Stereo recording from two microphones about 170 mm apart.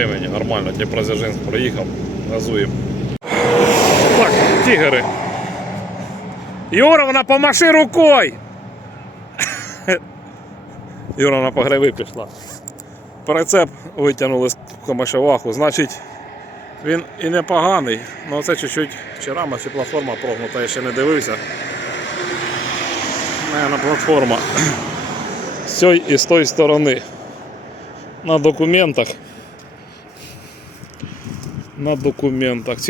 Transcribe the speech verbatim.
Нормально, Дніпродзержинськ проїхав, газуємо. Так, тігери. Юровна, помаши рукою! Юровна по гриби пішла. Прицеп витягнули з комишеваху, значить він і непоганий, але це чуть-чуть чи рама, чи платформа прогнута, я ще не дивився. Наверно, платформа з цієї і з тої сторони. На документах. На документах.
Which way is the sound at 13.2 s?
15° left (ahead or behind).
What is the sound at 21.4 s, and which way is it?
Vehicle, 90° left.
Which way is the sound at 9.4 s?
15° left (ahead or behind).